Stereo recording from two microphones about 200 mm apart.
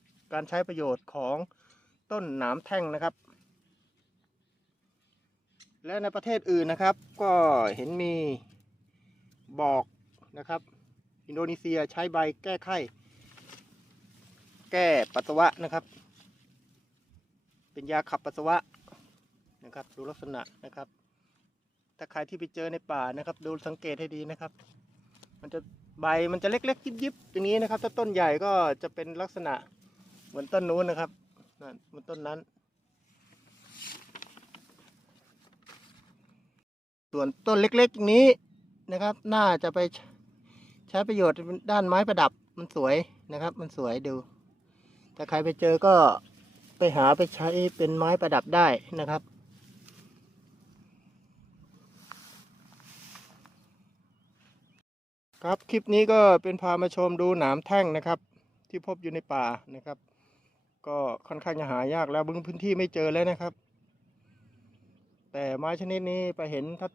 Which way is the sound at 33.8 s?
45° left (ahead or behind).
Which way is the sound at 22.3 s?
Centre (ahead or behind).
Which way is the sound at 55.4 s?
Centre (ahead or behind).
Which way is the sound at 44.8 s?
5° left (ahead or behind).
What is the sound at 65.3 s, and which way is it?
A man's voice, 5° left (ahead or behind).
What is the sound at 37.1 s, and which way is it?
Speech, centre (ahead or behind).